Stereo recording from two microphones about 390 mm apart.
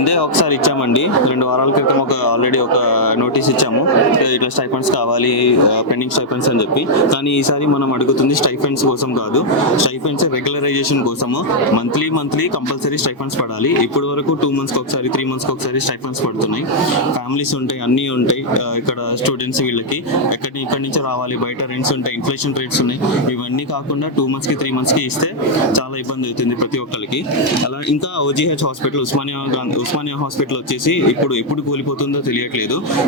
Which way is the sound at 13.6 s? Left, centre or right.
Left.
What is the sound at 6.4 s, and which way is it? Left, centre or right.
Speech, left.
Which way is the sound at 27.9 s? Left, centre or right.
Left.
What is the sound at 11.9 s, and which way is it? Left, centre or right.
Speech, left.